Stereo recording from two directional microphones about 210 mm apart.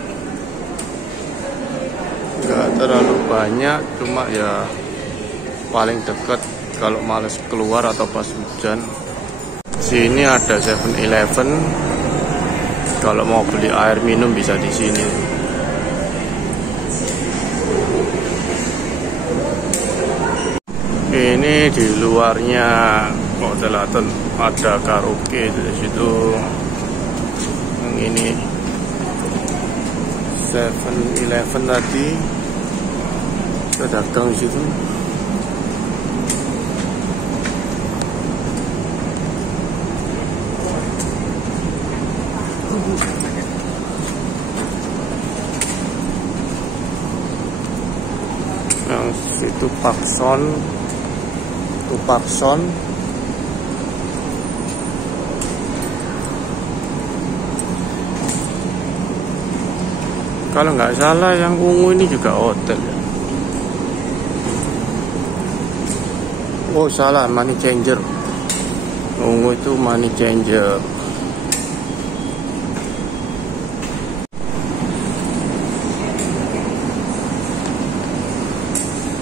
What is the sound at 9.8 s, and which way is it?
Speech, centre (ahead or behind).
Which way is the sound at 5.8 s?
Centre (ahead or behind).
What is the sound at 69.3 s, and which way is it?
Speech, 15° right (ahead or behind).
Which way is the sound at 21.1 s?
Centre (ahead or behind).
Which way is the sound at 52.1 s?
15° left (ahead or behind).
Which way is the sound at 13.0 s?
Centre (ahead or behind).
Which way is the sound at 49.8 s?
10° left (ahead or behind).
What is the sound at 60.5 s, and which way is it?
Speech, 10° right (ahead or behind).